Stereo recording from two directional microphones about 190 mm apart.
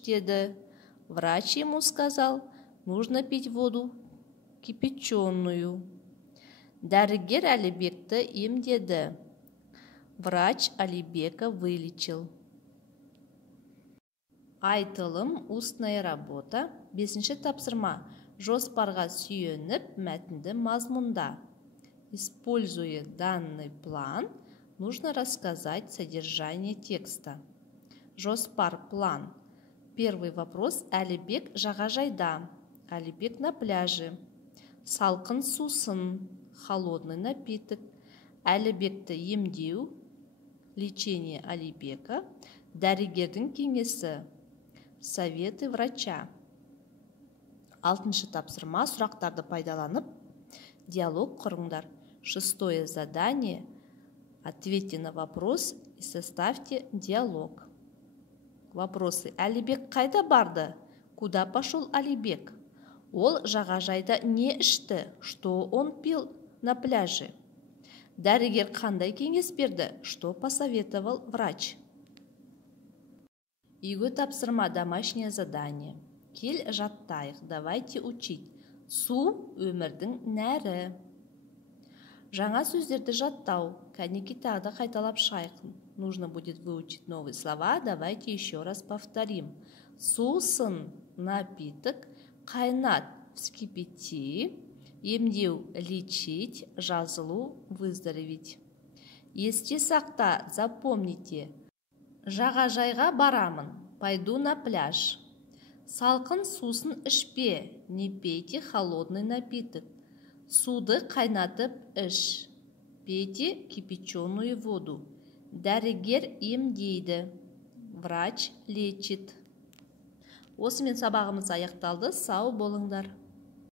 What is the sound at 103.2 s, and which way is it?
A woman's voice, 45° left (ahead or behind).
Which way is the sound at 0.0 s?
50° left (ahead or behind).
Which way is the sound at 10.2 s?
55° left (ahead or behind).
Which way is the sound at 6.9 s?
55° left (ahead or behind).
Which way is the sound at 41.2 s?
50° left (ahead or behind).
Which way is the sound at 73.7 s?
50° left (ahead or behind).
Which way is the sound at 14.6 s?
50° left (ahead or behind).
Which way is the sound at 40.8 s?
50° left (ahead or behind).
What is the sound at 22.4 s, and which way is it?
A woman's voice, 45° left (ahead or behind).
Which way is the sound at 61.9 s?
50° left (ahead or behind).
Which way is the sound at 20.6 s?
50° left (ahead or behind).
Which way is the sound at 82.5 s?
50° left (ahead or behind).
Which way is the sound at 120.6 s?
40° left (ahead or behind).